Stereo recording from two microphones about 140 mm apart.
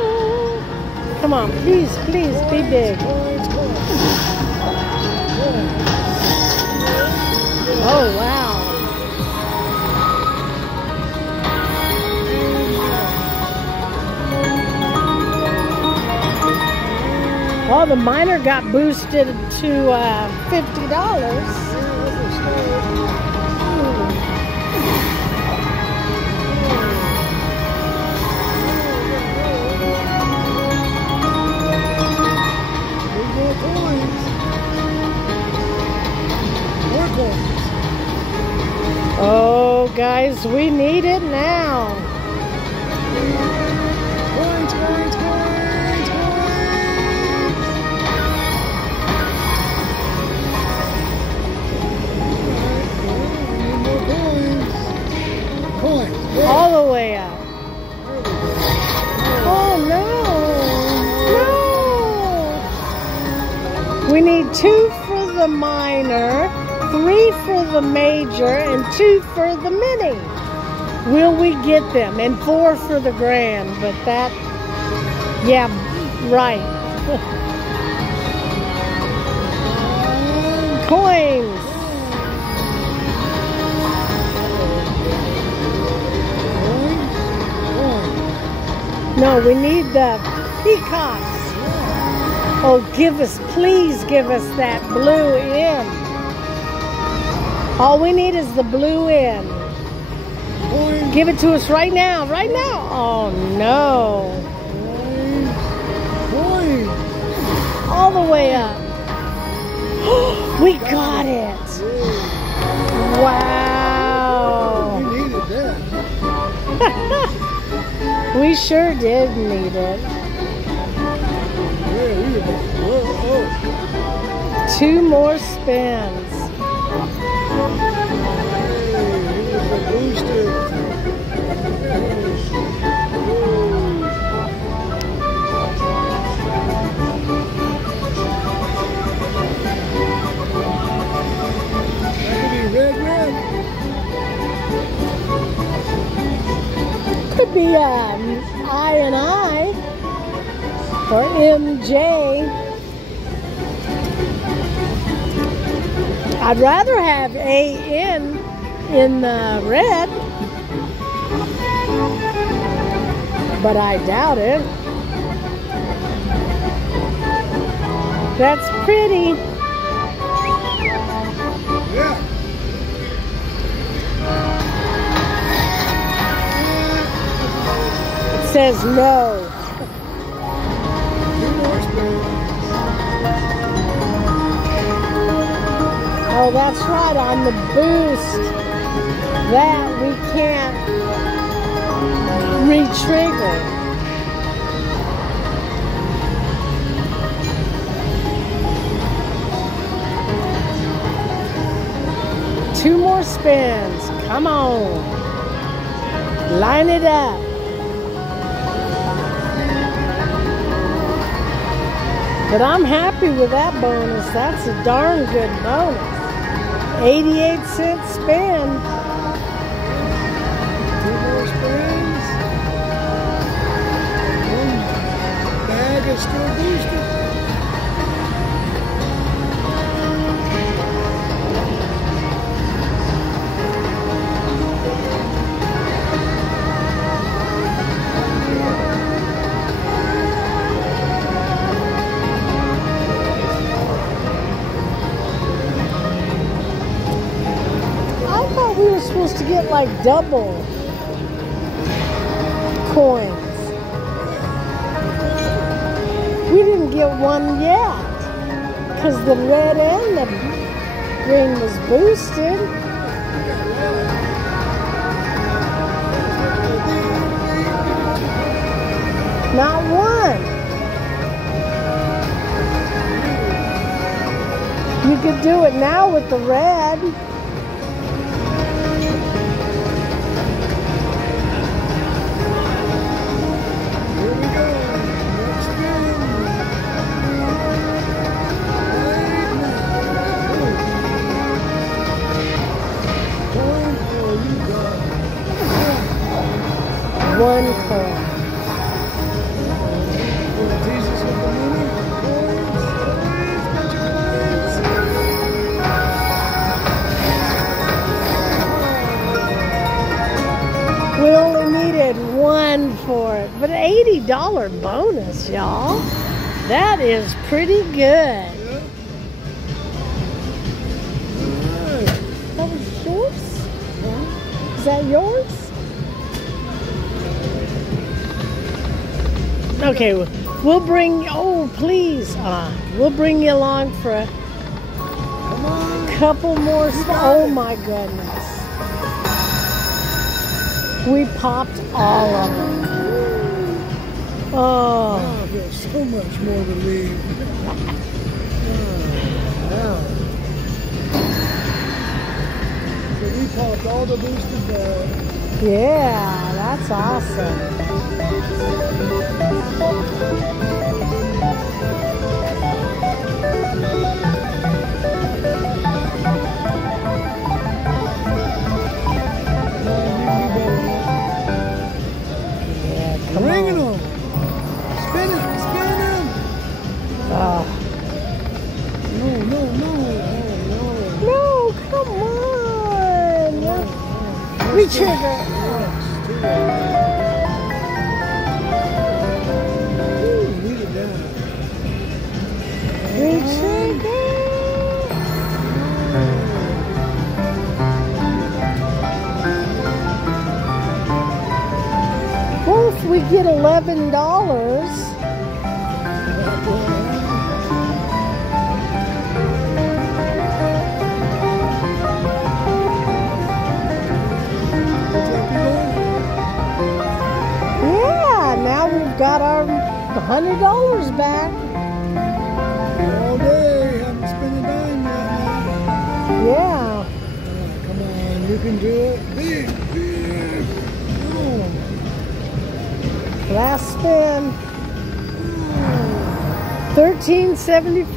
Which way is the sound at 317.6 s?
20° right (ahead or behind).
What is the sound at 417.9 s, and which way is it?
Music, 20° right (ahead or behind).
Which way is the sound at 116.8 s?
10° right (ahead or behind).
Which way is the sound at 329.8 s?
5° left (ahead or behind).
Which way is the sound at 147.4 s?
30° right (ahead or behind).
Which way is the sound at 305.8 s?
10° left (ahead or behind).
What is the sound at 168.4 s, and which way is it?
Speech, 15° right (ahead or behind).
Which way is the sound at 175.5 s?
10° left (ahead or behind).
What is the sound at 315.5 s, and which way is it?
Speech, 15° right (ahead or behind).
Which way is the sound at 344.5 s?
15° right (ahead or behind).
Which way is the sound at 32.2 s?
10° left (ahead or behind).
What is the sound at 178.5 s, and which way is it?
Speech, 20° right (ahead or behind).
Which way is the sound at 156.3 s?
25° right (ahead or behind).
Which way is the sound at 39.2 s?
Centre (ahead or behind).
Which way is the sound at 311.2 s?
20° right (ahead or behind).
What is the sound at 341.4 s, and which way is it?
Music, 20° right (ahead or behind).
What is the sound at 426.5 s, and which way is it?
Music, 25° right (ahead or behind).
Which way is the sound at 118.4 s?
10° right (ahead or behind).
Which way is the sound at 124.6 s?
15° right (ahead or behind).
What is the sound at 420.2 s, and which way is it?
A child's voice, 25° right (ahead or behind).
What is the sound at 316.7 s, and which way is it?
Speech, centre (ahead or behind).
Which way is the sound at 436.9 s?
25° right (ahead or behind).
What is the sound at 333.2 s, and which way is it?
Speech, 15° right (ahead or behind).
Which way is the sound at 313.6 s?
5° right (ahead or behind).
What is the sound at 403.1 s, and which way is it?
Speech, 20° right (ahead or behind).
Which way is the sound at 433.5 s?
25° right (ahead or behind).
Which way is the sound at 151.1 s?
35° right (ahead or behind).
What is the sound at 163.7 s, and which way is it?
Speech, 25° right (ahead or behind).